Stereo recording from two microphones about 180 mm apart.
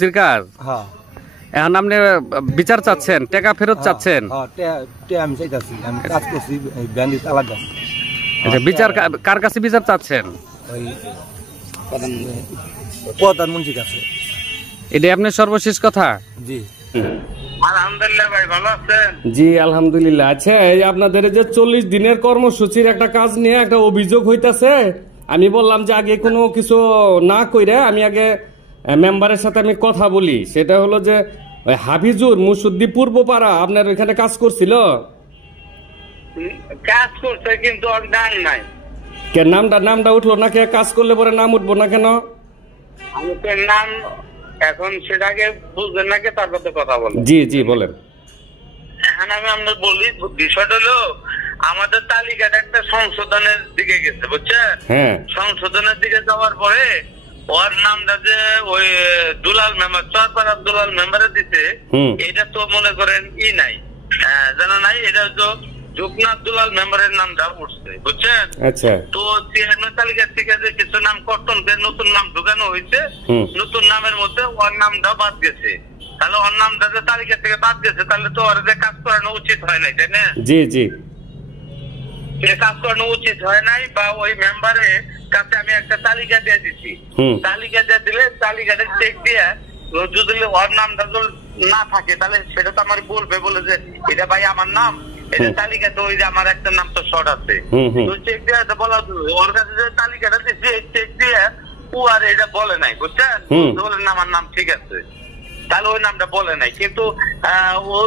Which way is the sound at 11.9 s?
40° left (ahead or behind).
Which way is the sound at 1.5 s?
Centre (ahead or behind).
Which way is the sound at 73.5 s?
10° right (ahead or behind).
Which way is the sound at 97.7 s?
35° right (ahead or behind).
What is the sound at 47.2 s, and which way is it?
Speech, 40° right (ahead or behind).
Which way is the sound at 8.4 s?
Centre (ahead or behind).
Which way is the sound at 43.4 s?
10° right (ahead or behind).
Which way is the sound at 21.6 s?
40° right (ahead or behind).